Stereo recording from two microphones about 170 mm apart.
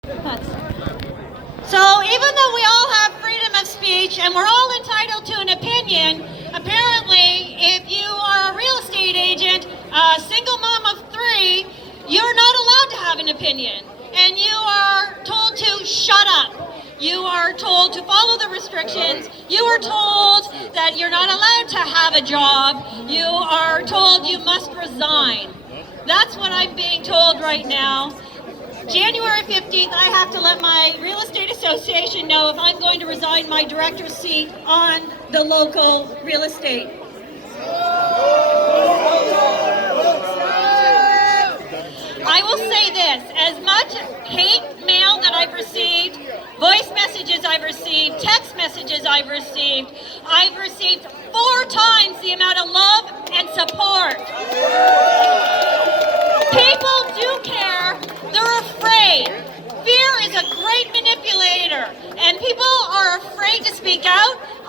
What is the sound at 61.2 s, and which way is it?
Chatter, 5° left (ahead or behind).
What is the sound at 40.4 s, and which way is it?
Run, 85° right.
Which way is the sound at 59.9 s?
5° left (ahead or behind).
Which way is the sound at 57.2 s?
5° left (ahead or behind).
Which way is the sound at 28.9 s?
5° left (ahead or behind).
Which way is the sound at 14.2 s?
Centre (ahead or behind).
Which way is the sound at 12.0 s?
Centre (ahead or behind).